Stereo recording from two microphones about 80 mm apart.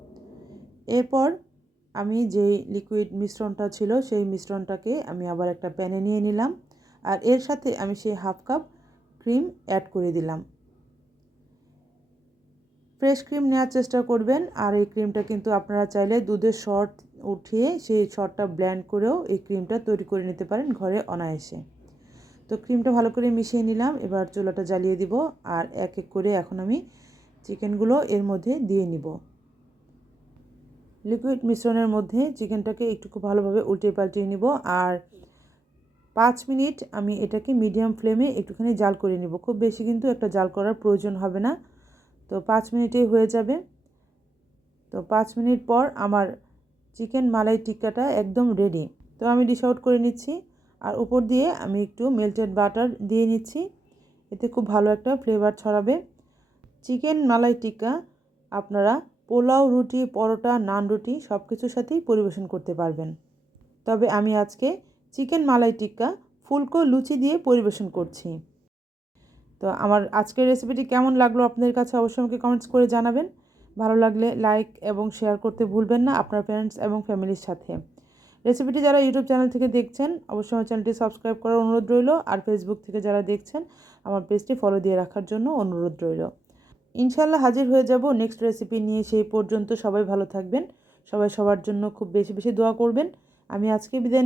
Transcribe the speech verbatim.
এরপর আমি যে লিকুইড মিশ্রণটা ছিল সেই মিশ্রণটাকে আমি আবার একটা প্যানে নিয়ে নিলাম, আর এর সাথে আমি সেই হাফ কাপ ক্রিম অ্যাড করে দিলাম। ফ্রেশ ক্রিম নেওয়ার চেষ্টা করবেন, আর এই ক্রিমটা কিন্তু আপনারা চাইলে দুধের শর্ট উঠিয়ে সেই শর্টটা ব্লেন্ড করেও এই ক্রিমটা তৈরি করে নিতে পারেন ঘরে অনায়াসে। তো ক্রিমটা ভালো করে মিশিয়ে নিলাম, এবার চুলাটা জ্বালিয়ে দিব, আর এক এক করে এখন আমি চিকেনগুলো এর মধ্যে দিয়ে নিব। লিকুইড মিশ্রণের মধ্যে চিকেনটাকে একটু খুব ভালোভাবে উল্টে পাল্টিয়ে নিব, আর পাঁচ মিনিট আমি এটাকে মিডিয়াম ফ্লেমে একটুখানি জাল করে নিব। খুব বেশি কিন্তু একটা জাল করার প্রয়োজন হবে না, তো পাঁচ মিনিটেই হয়ে যাবে। তো পাঁচ মিনিট পর আমার চিকেন মালাই টিক্কাটা একদম রেডি। তো আমি ডিশ আউট করে নিচ্ছি, আর উপর দিয়ে আমি একটু মেল্টেড বাটার দিয়ে নিচ্ছি, এতে খুব ভালো একটা ফ্লেভার ছড়াবে। চিকেন মালাই টিক্কা আপনারা পোলাও, রুটি, পরোটা, নান রুটি সব কিছুর সাথেই পরিবেশন করতে পারবেন। তবে আমি আজকে চিকেন মালাই টিক্কা ফুলকো লুচি দিয়ে পরিবেশন করছি। তো আমার আজকের রেসিপিটি কেমন লাগলো আপনাদের কাছে অবশ্যই আমাকে কমেন্টস করে জানাবেন। ভালো লাগলে লাইক এবং শেয়ার করতে ভুলবেন না আপনার ফ্রেন্ডস এবং ফ্যামিলির সাথে। রেসিপিটি যারা ইউটিউব চ্যানেল থেকে দেখছেন অবশ্যই আমার চ্যানেলটি সাবস্ক্রাইব করার অনুরোধ রইল, আর ফেসবুক থেকে যারা দেখছেন আমার পেজটি ফলো দিয়ে রাখার জন্য অনুরোধ রইল। ইনশাল্লাহ হাজির হয়ে যাব নেক্সট রেসিপি নিয়ে। সেই পর্যন্ত সবাই ভালো থাকবেন, সবাই সবার জন্য খুব বেশি বেশি দোয়া করবেন। আমি আজকে বিদায়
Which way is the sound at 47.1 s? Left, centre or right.
Right.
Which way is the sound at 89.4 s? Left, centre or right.
Right.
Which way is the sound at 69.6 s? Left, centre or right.
Right.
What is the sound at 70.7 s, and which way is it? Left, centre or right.
A woman's voice, right.